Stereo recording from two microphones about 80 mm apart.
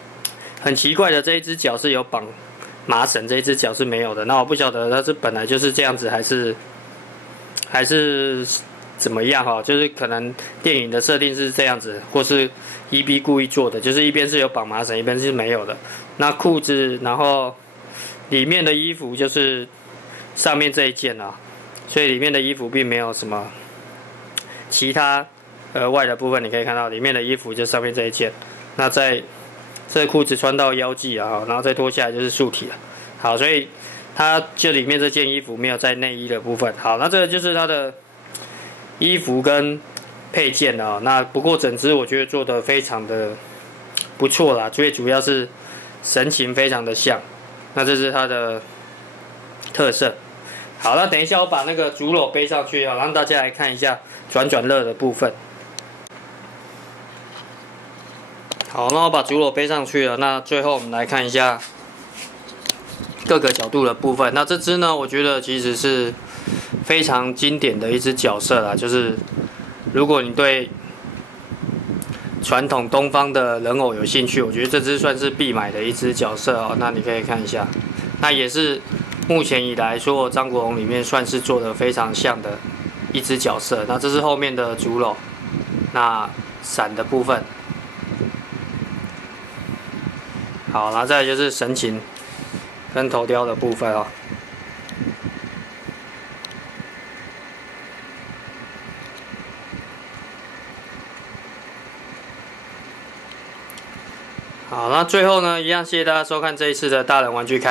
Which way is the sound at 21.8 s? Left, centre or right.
Left.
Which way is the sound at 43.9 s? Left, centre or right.
Left.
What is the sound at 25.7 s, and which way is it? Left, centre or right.
Speech, left.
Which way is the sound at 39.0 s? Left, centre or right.
Left.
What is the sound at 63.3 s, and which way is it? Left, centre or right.
Speech, centre.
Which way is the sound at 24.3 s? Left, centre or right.
Left.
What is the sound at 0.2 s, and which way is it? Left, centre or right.
Speech, left.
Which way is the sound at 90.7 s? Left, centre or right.
Centre.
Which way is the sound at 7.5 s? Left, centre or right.
Left.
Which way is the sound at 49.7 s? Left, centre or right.
Left.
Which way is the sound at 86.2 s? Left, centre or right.
Centre.